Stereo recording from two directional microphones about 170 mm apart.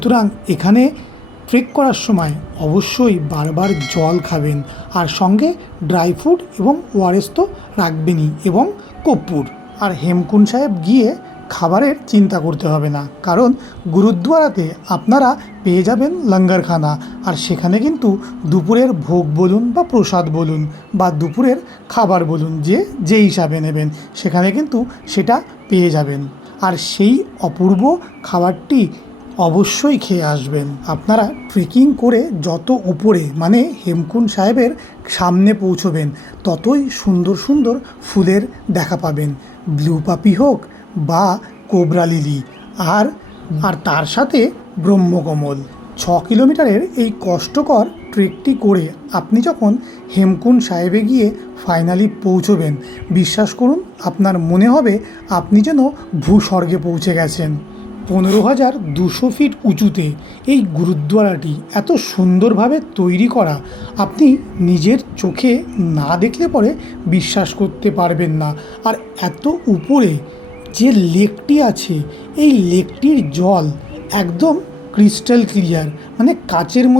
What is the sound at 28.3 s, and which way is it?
A woman's voice, 25° left (ahead or behind).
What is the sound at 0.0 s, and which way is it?
A woman's voice, 30° left (ahead or behind).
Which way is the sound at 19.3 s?
20° left (ahead or behind).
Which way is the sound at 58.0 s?
30° left (ahead or behind).